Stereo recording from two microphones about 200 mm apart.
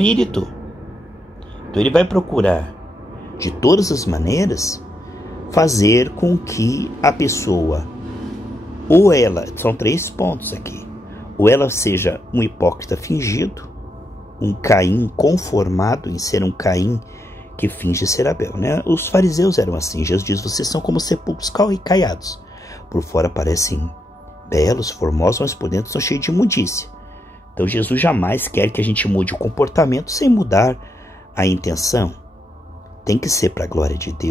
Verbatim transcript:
espírito. Então ele vai procurar, de todas as maneiras, fazer com que a pessoa, ou ela, são três pontos aqui, ou ela seja um hipócrita fingido, um Caim conformado em ser um Caim que finge ser Abel, né? Os fariseus eram assim. Jesus diz, vocês são como sepulcros caiados. Por fora parecem belos, formosos, mas por dentro são cheios de imundícia. Então Jesus jamais quer que a gente mude o comportamento sem mudar a intenção. Tem que ser para a glória de Deus.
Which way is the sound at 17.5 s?
10° left (ahead or behind).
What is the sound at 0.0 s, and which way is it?
Speech, 5° left (ahead or behind).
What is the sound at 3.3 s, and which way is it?
Speech, 15° left (ahead or behind).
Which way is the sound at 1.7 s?
5° left (ahead or behind).